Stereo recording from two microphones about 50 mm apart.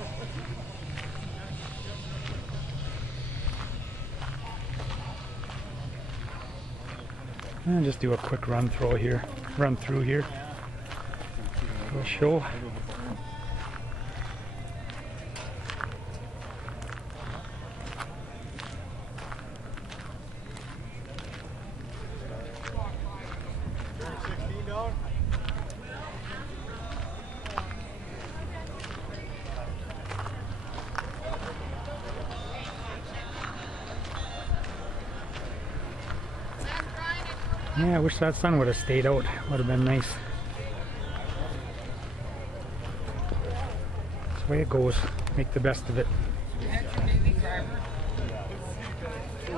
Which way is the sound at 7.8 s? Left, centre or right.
Centre.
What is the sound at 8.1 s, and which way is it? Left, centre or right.
Speech, centre.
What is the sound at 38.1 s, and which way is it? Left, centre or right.
Speech, right.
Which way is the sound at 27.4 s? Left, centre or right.
Centre.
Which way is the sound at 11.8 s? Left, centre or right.
Right.